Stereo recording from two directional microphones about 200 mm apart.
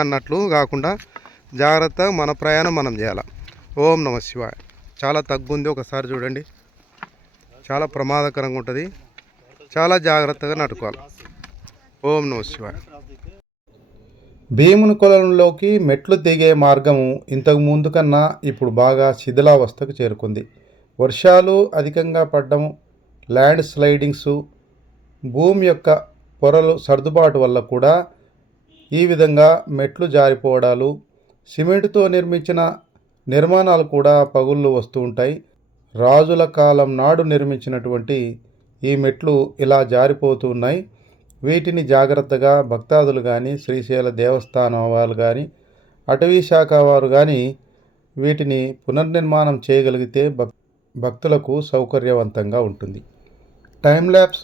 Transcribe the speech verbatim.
అన్నట్లు కాకుండా జాగ్రత్త మన ప్రయాణం మనం చేయాలి. ఓం నమ శివాయ. చాలా తగ్గుంది, ఒకసారి చూడండి. చాలా ప్రమాదకరంగా ఉంటుంది, చాలా జాగ్రత్తగా నడుకోవాలి. ఓం నమ శివాయ. భీముని కొలంలోకి మెట్లు దిగే మార్గము ఇంతకు ముందు కన్నా ఇప్పుడు బాగా శిథిలావస్థకు చేరుకుంది. వర్షాలు అధికంగా పడ్డము, ల్యాండ్ స్లైడింగ్సు, భూమి యొక్క పొరలు సర్దుబాటు వల్ల కూడా ఈ విధంగా మెట్లు జారిపోవడాలు, సిమెంటుతో నిర్మించిన నిర్మాణాలు కూడా పగుళ్ళు వస్తూ ఉంటాయి. రాజుల కాలం నాడు నిర్మించినటువంటి ఈ మెట్లు ఇలా జారిపోతూ ఉన్నాయి. వీటిని జాగ్రత్తగా భక్తాదులు కానీ, శ్రీశైల దేవస్థానం వాళ్ళు కానీ, అటవీ శాఖ వారు కానీ వీటిని పునర్నిర్మాణం చేయగలిగితే భక్ భక్తులకు సౌకర్యవంతంగా ఉంటుంది. Time lapse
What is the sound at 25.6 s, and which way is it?
Speech, 20° right (ahead or behind).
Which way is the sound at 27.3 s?
20° right (ahead or behind).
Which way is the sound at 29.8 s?
20° right (ahead or behind).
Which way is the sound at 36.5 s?
20° right (ahead or behind).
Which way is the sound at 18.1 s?
20° right (ahead or behind).